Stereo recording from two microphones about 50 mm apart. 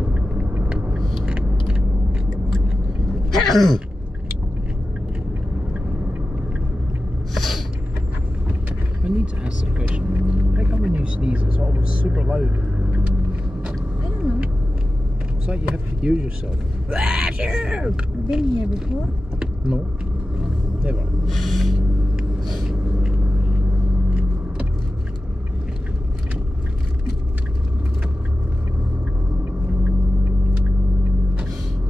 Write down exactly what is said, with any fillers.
I need to ask the question. How come when you sneeze it's always super loud? I don't know. It's like you have to hear yourself. You've been here before? No. Never.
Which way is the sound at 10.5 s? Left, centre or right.
Right.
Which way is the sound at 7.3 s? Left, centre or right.
Centre.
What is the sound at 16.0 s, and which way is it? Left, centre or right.
Speech, right.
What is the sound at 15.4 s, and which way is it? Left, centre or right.
Speech, right.